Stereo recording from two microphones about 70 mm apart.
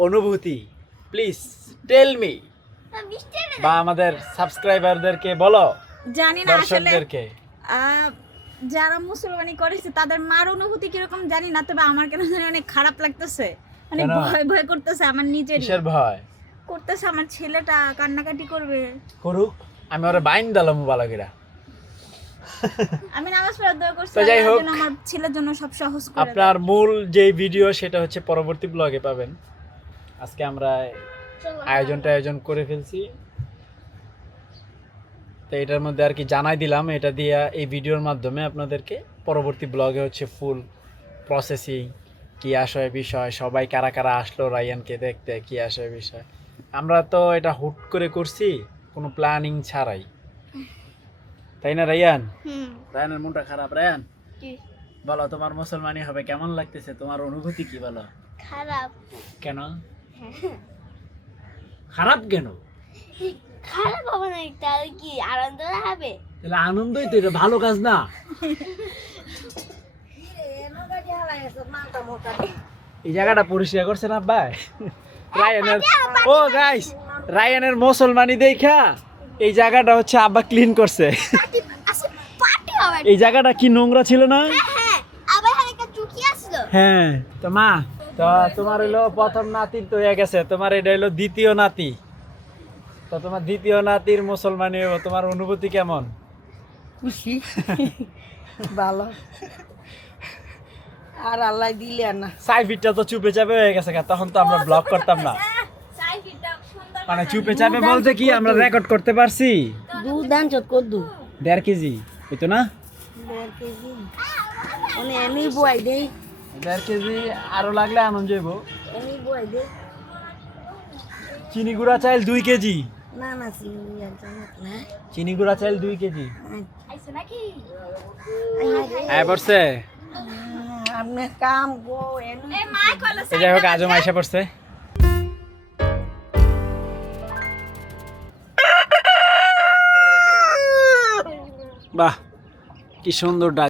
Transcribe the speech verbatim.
অনুভূতি please tell me, বা আমাদের সাবস্ক্রাইবারদেরকে বলো, জানি না আসলে যারা মুসলমানি করেছে তাদের মার অনুভূতি কিরকম জানি না, তবে আমার কেন জানি অনেক খারাপ লাগতেছে, মানে ভয় ভয় করতেছে আমার নিজেরই। কিসের ভয় করতেছে? আমার ছেলেটা কান্নাকাটি করবে। করুক, আমি ওরে বাইন দিলাম বালাগিরা। আমি নামাজ পড়ে দোয়া করছি যেন আমার ছেলের জন্য সব সহজ করে। আপনার মূল যে ভিডিও সেটা হচ্ছে পরবর্তী ব্লগে পাবেন। আজকে আমরা আয়োজনটা আয়োজন করে ফেলছি, তো এটার মধ্যে আর কি জানাই দিলাম, এটা দিয়ে এই ভিডিওর মাধ্যমে আপনাদেরকে পরবর্তী ব্লগে হচ্ছে ফুল প্রসেসিং কি আসে বিষয়, সবাই কারা কারা আসলো রায়ানকে দেখতে, কি আসে বিষয়। আমরা তো এটা হুট করে করছি, কোনো প্ল্যানিং ছাড়াই, তাই না রায়ান? রায়ানের মনটা খারাপ। রায়ান বলো, তোমার মুসলমানি হবে কেমন লাগতেছে, তোমার অনুভূতি কি বলো? খারাপ। কেন খারাপ? কেন খারাপ হবে না, তাহলে কি আনন্দ হবে? তাহলে আনন্দই তো, এটা ভালো কাজ না? এই জায়গাটা পরিষ্কার করছে না ভাই রায়ানের। ও গাইস, রায়ানের মুসলমানি দেখা এই জায়গাটা হচ্ছে আব্বা ক্লিন করছে। এই জায়গাটা কি নোংরা ছিল না? হ্যাঁ, তো মা, তো তোমার হইলো প্রথম নাতি তো হয়ে গেছে, তোমার এটা হইলো দ্বিতীয় নাতি, তো তোমার দ্বিতীয় নাতির মুসলমানি, তোমার অনুভূতি কেমন? খুশি, ভালো। আর আল্লাহ দিলে না, সাইফিটটা তো চুপে চাপে হয়ে গেছে, তখন তো আমরা ব্লগ করতাম না। মানে চুপে চাপে বলতে কি, আমরা রেকর্ড করতে পারছি। দুধ দান চত কদ্দু দেড় কেজি হইতো না? দেড় কেজি মানে এমনি বই দেই, দেড় কেজি আরো লাগলে আনন্দ যাইব। এমনি বই দেই। চিনি গুঁড়া চাল দুই কেজি। না না, চিনি না, চিনি গুঁড়া চাল দুই কেজি। আইছো নাকি? আয় পড়ছে আপনি কাম গো এনু। এ মাই কইলো সাইড। এই দেখো আজম আইসা পড়ছে। বাহ, কি সুন্দর ডাক।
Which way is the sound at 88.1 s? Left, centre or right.
Centre.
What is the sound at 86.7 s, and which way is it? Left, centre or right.
Speech, left.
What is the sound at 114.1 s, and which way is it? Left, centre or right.
Children playing, left.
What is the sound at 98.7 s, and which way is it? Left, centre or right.
Speech, left.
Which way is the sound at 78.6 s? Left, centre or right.
Right.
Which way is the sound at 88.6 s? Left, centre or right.
Left.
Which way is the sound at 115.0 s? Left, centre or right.
Left.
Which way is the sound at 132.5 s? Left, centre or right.
Right.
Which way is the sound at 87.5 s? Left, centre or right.
Centre.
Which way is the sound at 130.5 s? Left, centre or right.
Centre.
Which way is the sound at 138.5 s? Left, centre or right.
Centre.